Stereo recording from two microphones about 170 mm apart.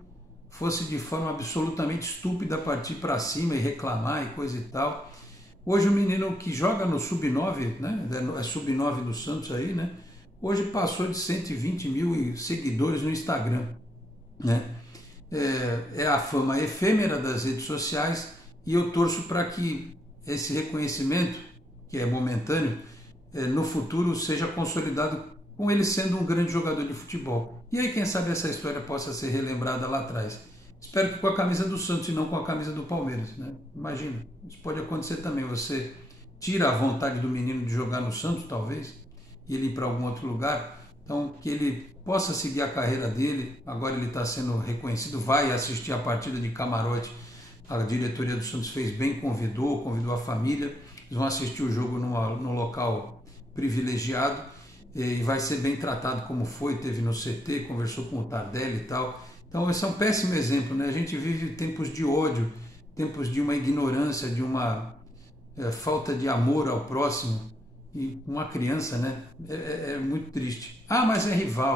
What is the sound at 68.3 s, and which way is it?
Speech, 20° left (ahead or behind).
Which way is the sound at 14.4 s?
20° left (ahead or behind).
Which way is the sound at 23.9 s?
20° left (ahead or behind).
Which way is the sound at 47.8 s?
20° left (ahead or behind).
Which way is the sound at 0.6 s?
15° left (ahead or behind).